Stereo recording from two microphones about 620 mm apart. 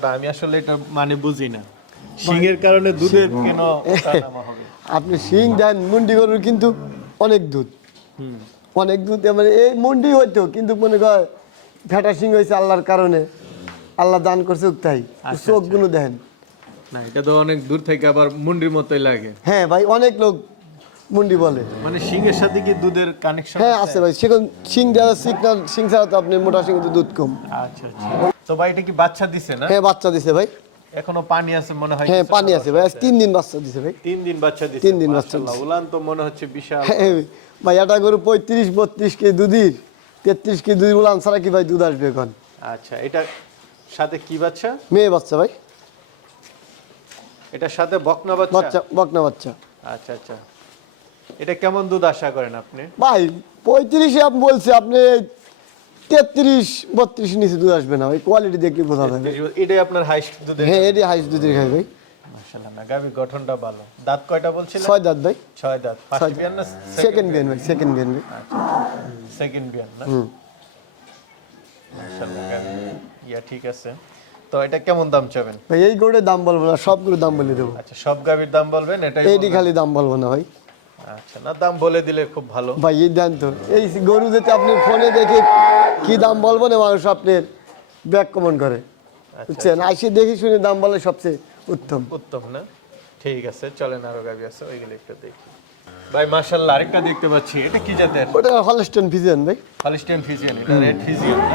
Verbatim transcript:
আমি আসলে এটা মানে বুঝি না শিংয়ের কারণে দুধের কেন ওঠানামা হবে আপনি শিং দেন মুন্ডি গরুর কিন্তু অনেক দুধ হুম অনেক দুধ মানে এই মুন্ডি হইতো কিন্তু মনে কর ফেটা শিং হয়েছে আল্লাহর কারণে আল্লাহ দান করছে তাই চোখগুলো দেন না এটা তো অনেক দূর থেকে আবার মুন্ডির মতোই লাগে হ্যাঁ ভাই অনেক লোক মুন্ডি বলে মানে শিংয়ের সাথে কি দুধের কানেকশন হ্যাঁ আছে ভাই সেখানে শিং যারা সিগন্যাল শিং ছাড়া তো আপনি মোটা শিং তো দুধ কম আচ্ছা আচ্ছা তো ভাই এটা কি বাচ্চা দিছে না হ্যাঁ বাচ্চা দিছে ভাই এখনো পানি আছে মনে হয় হ্যাঁ পানি আছে ভাই তিন দিন বাচ্চা দিছে ভাই তিন দিন বাচ্চা দিছে তিন দিন বাচ্চা মাশাআল্লাহ উলান তো মনে হচ্ছে বিশাল ভাই এটা গরু পঁয়ত্রিশ বত্রিশ কেজি দুধের তেত্রিশ কেজি দুধ উলান ছাড়া কি ভাই দুধ আসবে এখন আচ্ছা এটা সাথে কি বাচ্চা মেয়ে বাচ্চা ভাই এটার সাথে বকনা বাচ্চা বাচ্চা বকনা বাচ্চা আচ্ছা আচ্ছা এটা কেমন দুধ আশা করেন আপনি ভাই পঁয়ত্রিশ এ আপনি বলছে আপনি তেত্রিশ বত্রিশ নিচে দুধ আসবে না ওই কোয়ালিটি দেখলে বোঝা যাবে এটাই আপনার হাইস্ট দুধের হ্যাঁ এটাই হাইস্ট দুধের খাই ভাই মাশাআল্লাহ না গাবি গঠনটা ভালো দাঁত কয়টা বলছিলেন ছয় দাঁত ভাই ছয় দাঁত ফার্স্ট বিয়ান না সেকেন্ড বিয়ান ভাই সেকেন্ড বিয়ান ভাই আচ্ছা সেকেন্ড বিয়ান না হুম মাশাআল্লাহ গাবি ইয়া ঠিক আছে তো এটা কেমন দাম চাবেন ভাই এই গরুর দাম বলবো না সবগুলোর দাম বলে দেব আচ্ছা সব গাবির দাম বলবেন এটাই এইডি খালি দাম বলবো না ভাই আচ্ছা না দাম বলে দিলে খুব ভালো ভাই এই দেন তো এই গরু যেতে আপনি ফোনে দেখে কি দাম বলবো না মানুষ আপনার ব্যাক কমেন্ট করে বুঝছেন আইসে দেখি শুনে দাম বলে সবচেয়ে উত্তম উত্তম না ঠিক আছে চলেন আরো গাবি আছে ওইগুলো একটু দেখি ভাই মাশাআল্লাহ আরেকটা দেখতে পাচ্ছি এটা কি জাতের ওটা হলস্টাইন ফ্রিজিয়ান ভাই হলস্টাইন ফ্রিজিয়ান এটা রেড ফ্রিজিয়ান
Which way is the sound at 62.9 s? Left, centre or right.
Right.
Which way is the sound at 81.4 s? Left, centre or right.
Right.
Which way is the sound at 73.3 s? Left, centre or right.
Right.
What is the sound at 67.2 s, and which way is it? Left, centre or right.
A woman's voice, left.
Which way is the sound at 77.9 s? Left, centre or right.
Right.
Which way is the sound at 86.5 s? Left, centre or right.
Left.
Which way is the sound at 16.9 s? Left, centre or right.
Centre.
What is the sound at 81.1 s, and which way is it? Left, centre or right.
A man's voice, right.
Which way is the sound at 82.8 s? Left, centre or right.
Left.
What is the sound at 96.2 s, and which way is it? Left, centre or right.
A man's voice, right.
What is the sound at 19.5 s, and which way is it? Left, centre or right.
A man's voice, left.